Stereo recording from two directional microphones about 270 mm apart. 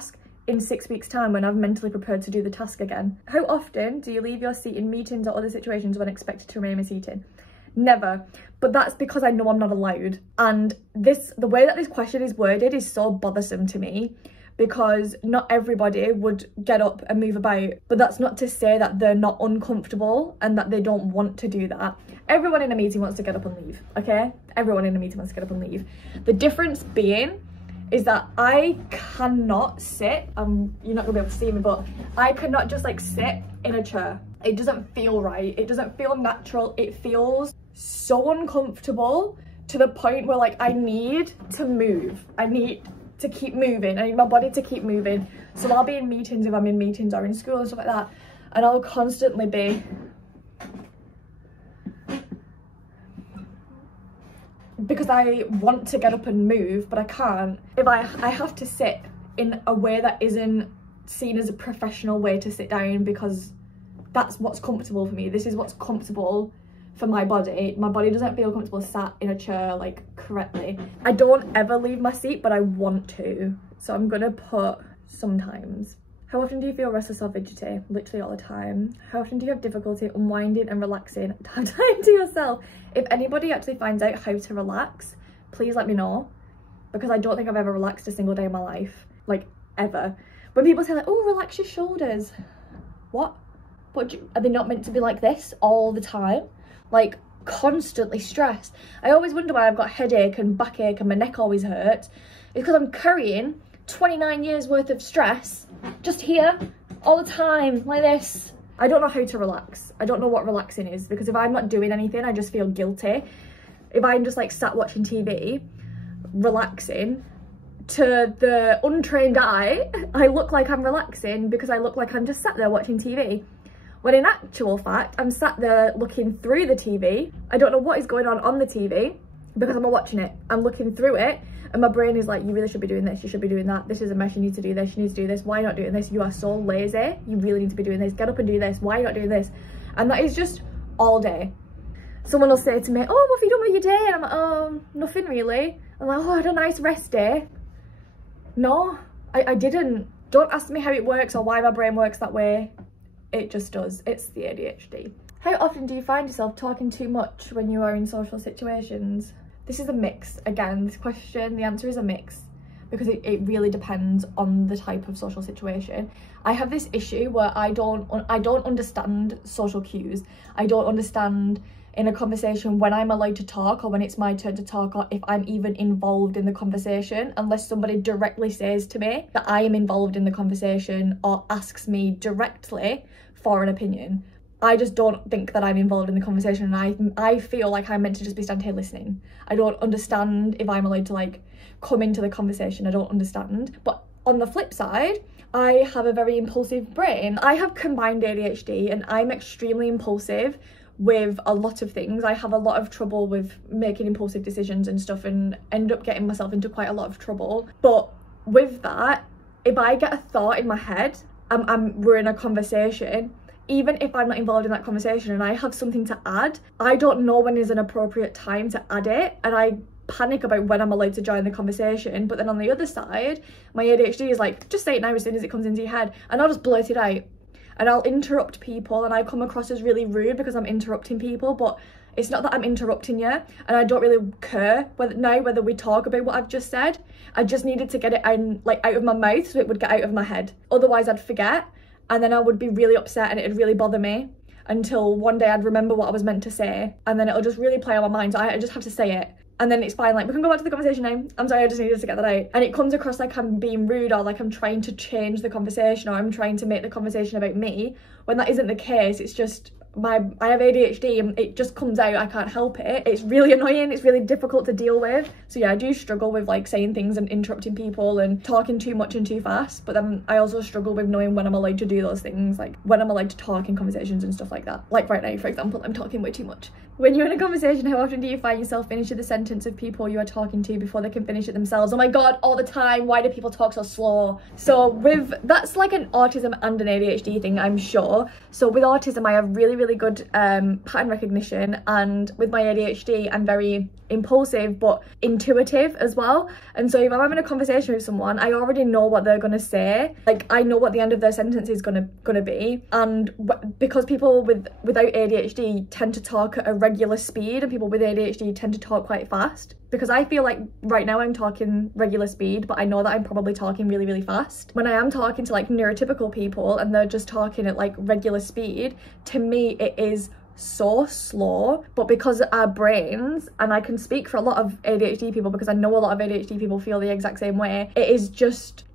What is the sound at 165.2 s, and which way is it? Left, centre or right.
A woman's voice, centre.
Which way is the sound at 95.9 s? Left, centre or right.
Centre.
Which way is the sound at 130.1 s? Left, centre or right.
Centre.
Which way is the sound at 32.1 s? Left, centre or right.
Centre.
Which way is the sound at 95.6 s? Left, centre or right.
Centre.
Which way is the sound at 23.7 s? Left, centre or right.
Centre.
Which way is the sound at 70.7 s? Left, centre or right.
Centre.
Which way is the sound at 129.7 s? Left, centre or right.
Centre.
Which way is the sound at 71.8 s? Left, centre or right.
Centre.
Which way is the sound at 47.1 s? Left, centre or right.
Centre.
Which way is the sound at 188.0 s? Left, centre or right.
Centre.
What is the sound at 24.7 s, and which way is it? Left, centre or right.
A woman's voice, centre.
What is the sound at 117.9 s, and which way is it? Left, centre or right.
A woman's voice, centre.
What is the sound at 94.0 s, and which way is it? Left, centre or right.
A woman's voice, centre.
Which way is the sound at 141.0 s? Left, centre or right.
Centre.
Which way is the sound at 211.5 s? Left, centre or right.
Centre.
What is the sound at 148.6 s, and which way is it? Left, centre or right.
A woman's voice, centre.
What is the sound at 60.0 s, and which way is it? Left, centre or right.
A woman's voice, centre.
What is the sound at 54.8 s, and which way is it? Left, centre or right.
A woman's voice, centre.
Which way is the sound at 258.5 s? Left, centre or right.
Centre.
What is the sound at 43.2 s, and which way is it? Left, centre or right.
A woman's voice, centre.